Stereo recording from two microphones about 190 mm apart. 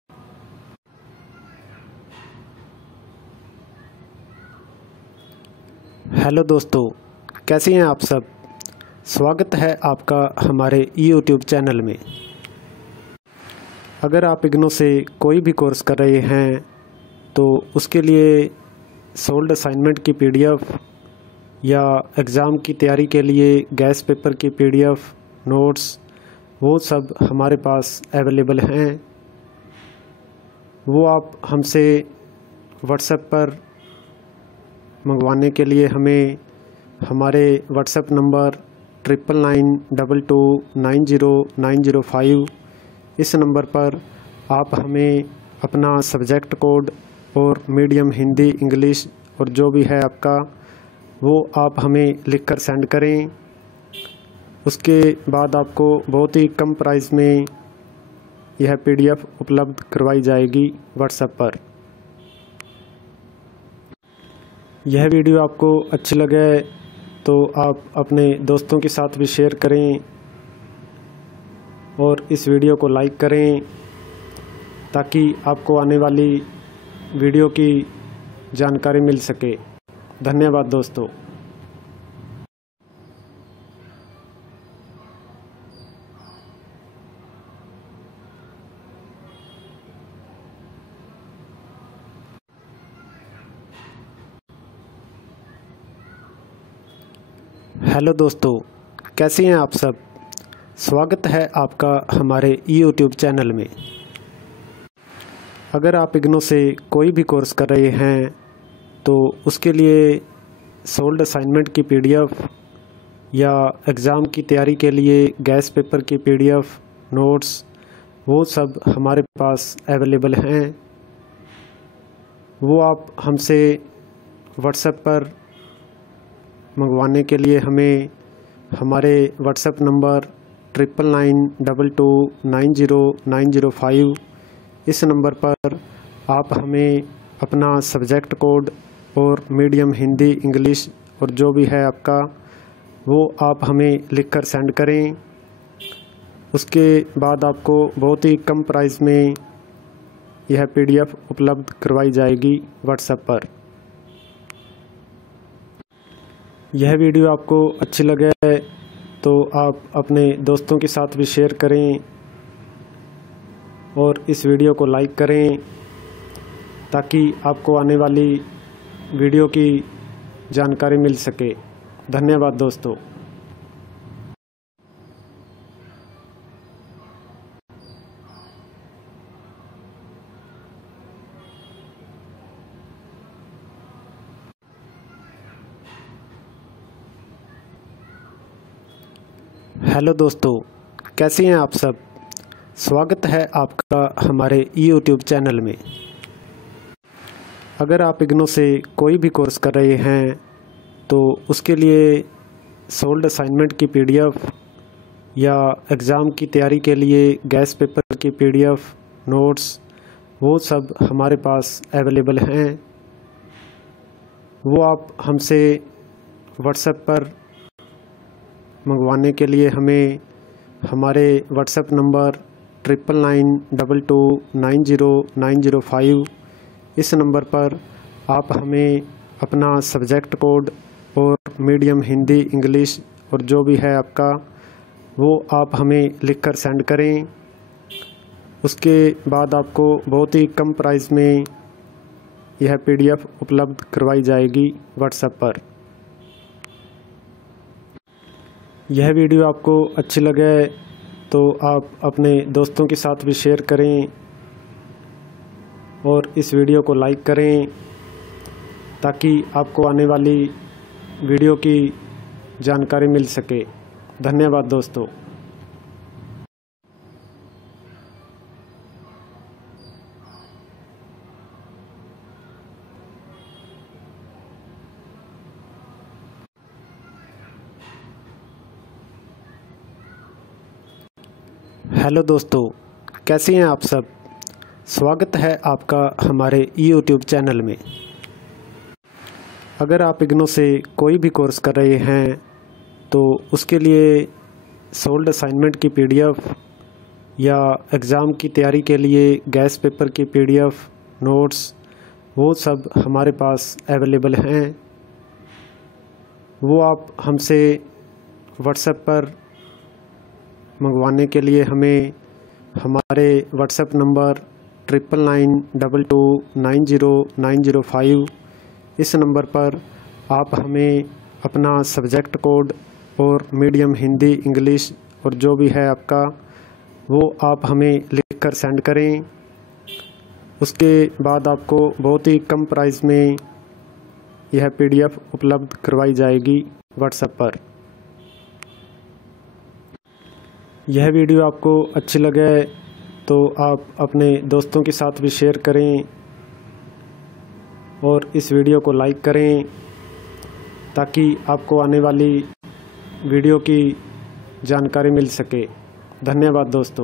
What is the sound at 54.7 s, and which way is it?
Speech, 55° left (ahead or behind).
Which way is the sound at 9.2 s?
55° left (ahead or behind).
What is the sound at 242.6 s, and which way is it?
A man's voice, 55° left (ahead or behind).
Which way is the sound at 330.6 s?
55° left (ahead or behind).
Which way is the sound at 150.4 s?
55° left (ahead or behind).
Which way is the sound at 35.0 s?
50° left (ahead or behind).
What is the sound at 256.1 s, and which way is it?
A man's voice, 45° left (ahead or behind).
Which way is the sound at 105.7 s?
55° left (ahead or behind).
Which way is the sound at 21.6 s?
55° left (ahead or behind).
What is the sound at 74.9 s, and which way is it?
A man's voice, 45° left (ahead or behind).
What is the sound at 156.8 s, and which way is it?
A man's voice, 50° left (ahead or behind).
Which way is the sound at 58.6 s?
55° left (ahead or behind).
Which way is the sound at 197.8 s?
55° left (ahead or behind).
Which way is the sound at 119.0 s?
55° left (ahead or behind).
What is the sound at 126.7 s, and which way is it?
Speech, 45° left (ahead or behind).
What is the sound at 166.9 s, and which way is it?
Speech, 45° left (ahead or behind).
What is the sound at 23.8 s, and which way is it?
Speech, 50° left (ahead or behind).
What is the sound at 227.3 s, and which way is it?
Speech, 55° left (ahead or behind).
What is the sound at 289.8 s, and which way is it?
Speech, 60° left (ahead or behind).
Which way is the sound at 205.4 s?
50° left (ahead or behind).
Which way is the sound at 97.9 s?
55° left (ahead or behind).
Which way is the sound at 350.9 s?
45° left (ahead or behind).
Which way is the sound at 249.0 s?
45° left (ahead or behind).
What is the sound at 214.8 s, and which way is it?
Speech, 50° left (ahead or behind).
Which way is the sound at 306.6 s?
50° left (ahead or behind).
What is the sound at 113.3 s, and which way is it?
Speech, 55° left (ahead or behind).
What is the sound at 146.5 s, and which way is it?
A man's voice, 55° left (ahead or behind).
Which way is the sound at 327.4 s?
55° left (ahead or behind).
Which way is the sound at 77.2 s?
40° left (ahead or behind).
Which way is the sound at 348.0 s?
45° left (ahead or behind).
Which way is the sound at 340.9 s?
50° left (ahead or behind).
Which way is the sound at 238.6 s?
55° left (ahead or behind).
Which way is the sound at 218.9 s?
50° left (ahead or behind).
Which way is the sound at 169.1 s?
40° left (ahead or behind).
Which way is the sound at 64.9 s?
50° left (ahead or behind).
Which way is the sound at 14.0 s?
55° left (ahead or behind).